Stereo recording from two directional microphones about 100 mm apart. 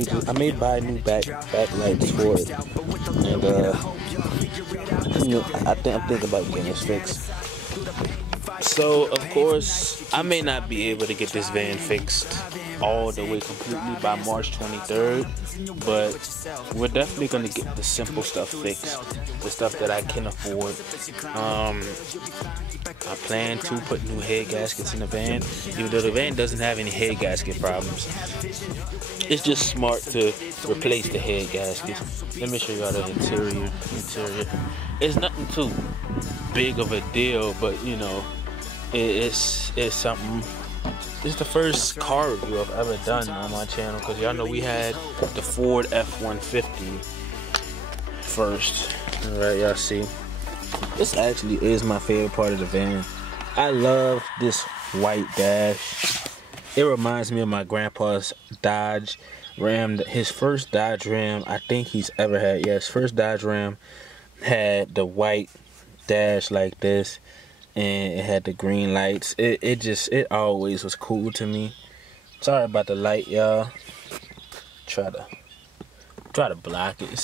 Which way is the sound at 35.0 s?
5° left (ahead or behind).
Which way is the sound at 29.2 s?
Centre (ahead or behind).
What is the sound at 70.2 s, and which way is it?
Speech, 15° right (ahead or behind).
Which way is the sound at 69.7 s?
10° left (ahead or behind).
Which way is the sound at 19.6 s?
15° right (ahead or behind).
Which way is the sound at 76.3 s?
15° right (ahead or behind).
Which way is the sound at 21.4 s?
20° right (ahead or behind).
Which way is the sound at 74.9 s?
15° right (ahead or behind).